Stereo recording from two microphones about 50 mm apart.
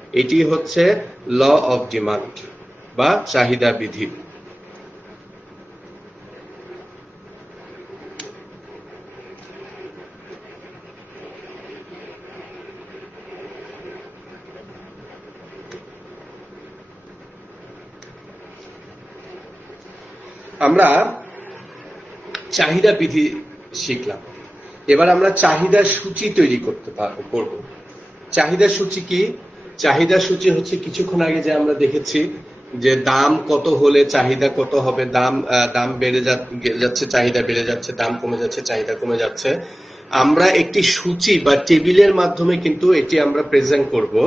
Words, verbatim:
এটি হচ্ছে law of demand বা চাহিদা বিধি। আমরা চাহিদা বিধি শিখলাম, এবার আমরা চাহিদা সূচি তৈরি করতে করব। চাহিদা সূচি কি? চাহিদা সূচি হচ্ছে কিছুক্ষণ আগে যে আমরা দেখেছি যে দাম কত হলে চাহিদা কত হবে, দাম দাম বেড়ে যাচ্ছে চাহিদা বেড়ে যাচ্ছে, দাম কমে যাচ্ছে চাহিদা কমে যাচ্ছে। আমরা একটি সূচি বা টেবিলের মাধ্যমে কিন্তু এটি আমরা প্রেজেন্ট করব।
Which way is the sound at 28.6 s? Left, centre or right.
Centre.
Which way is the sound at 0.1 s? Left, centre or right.
Centre.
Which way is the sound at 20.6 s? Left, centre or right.
Right.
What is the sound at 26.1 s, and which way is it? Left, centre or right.
A man's voice, centre.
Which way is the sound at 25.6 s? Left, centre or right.
Right.